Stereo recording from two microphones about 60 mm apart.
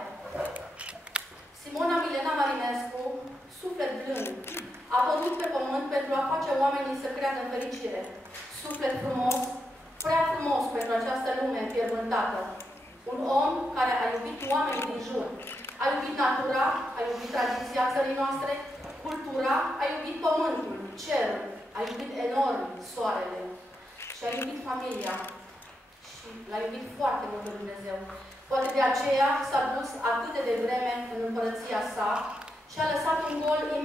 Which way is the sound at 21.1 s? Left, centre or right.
Centre.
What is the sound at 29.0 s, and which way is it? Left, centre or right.
A woman's voice, centre.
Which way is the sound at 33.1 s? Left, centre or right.
Centre.